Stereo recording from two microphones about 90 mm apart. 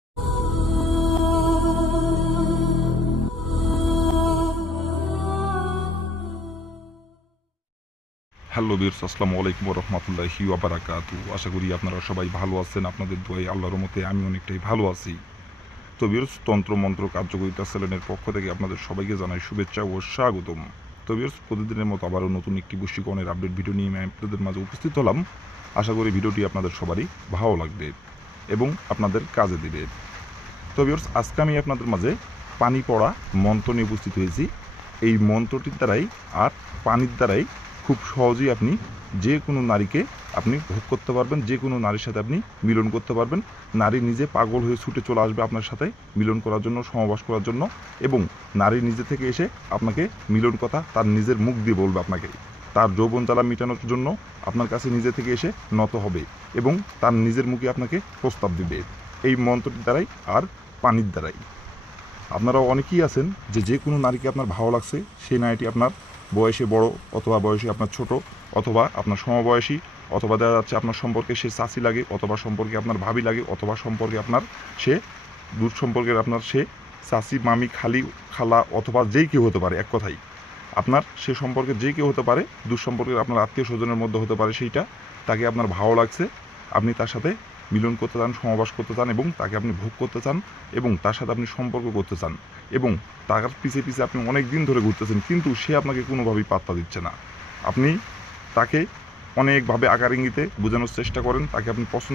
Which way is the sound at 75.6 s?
Centre (ahead or behind).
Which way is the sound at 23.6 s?
10° right (ahead or behind).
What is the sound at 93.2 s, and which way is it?
Speech, 10° left (ahead or behind).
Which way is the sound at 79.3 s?
Centre (ahead or behind).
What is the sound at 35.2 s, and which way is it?
Speech, 10° right (ahead or behind).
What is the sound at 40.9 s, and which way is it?
Speech, 5° right (ahead or behind).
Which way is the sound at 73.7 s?
10° left (ahead or behind).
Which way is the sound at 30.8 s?
5° right (ahead or behind).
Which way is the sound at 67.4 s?
20° left (ahead or behind).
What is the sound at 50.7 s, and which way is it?
Speech, 5° left (ahead or behind).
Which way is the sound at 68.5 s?
10° left (ahead or behind).